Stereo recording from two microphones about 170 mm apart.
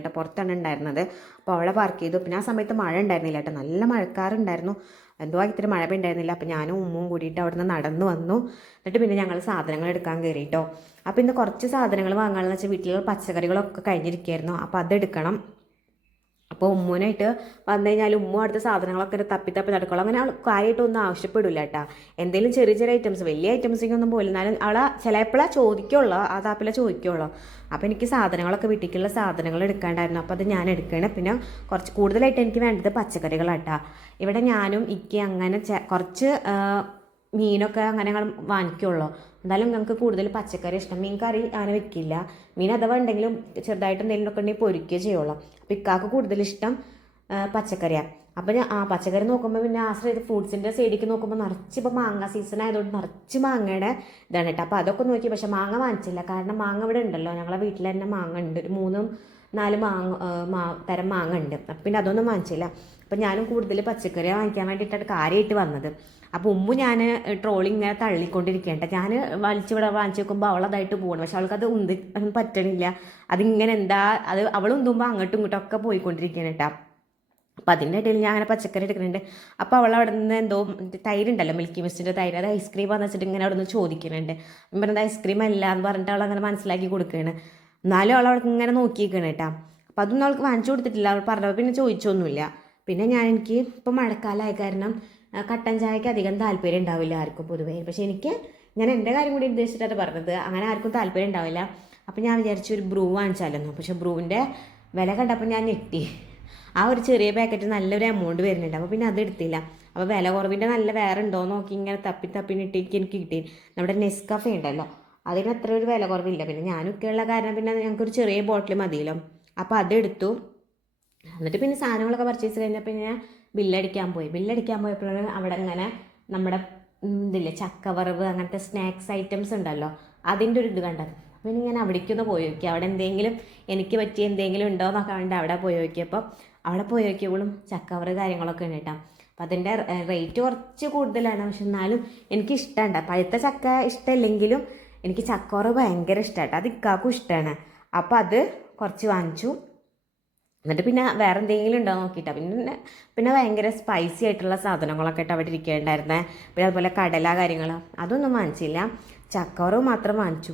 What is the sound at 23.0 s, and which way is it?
A woman's voice, 5° right (ahead or behind).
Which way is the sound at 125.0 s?
15° left (ahead or behind).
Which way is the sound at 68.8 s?
10° left (ahead or behind).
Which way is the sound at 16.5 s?
5° left (ahead or behind).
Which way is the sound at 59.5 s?
10° right (ahead or behind).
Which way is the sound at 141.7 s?
30° left (ahead or behind).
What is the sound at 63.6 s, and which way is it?
A woman's voice, 20° left (ahead or behind).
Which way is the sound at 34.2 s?
10° right (ahead or behind).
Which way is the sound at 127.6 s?
5° left (ahead or behind).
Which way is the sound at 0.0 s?
Centre (ahead or behind).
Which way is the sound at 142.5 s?
15° left (ahead or behind).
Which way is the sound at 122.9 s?
10° left (ahead or behind).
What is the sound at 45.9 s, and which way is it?
A woman's voice, 5° right (ahead or behind).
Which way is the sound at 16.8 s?
5° right (ahead or behind).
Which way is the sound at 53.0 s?
Centre (ahead or behind).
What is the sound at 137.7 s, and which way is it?
A woman's voice, 5° left (ahead or behind).